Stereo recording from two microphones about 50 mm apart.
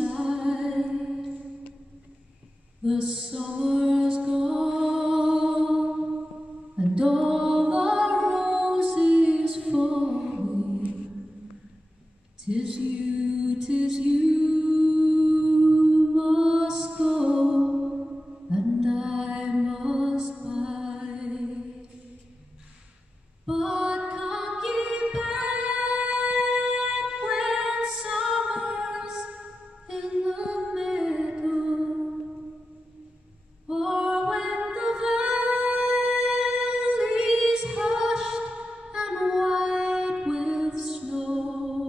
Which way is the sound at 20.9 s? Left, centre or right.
Centre.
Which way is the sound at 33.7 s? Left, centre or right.
Centre.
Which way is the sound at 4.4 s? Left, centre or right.
Centre.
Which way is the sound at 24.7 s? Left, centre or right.
Right.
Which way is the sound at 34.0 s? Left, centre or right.
Centre.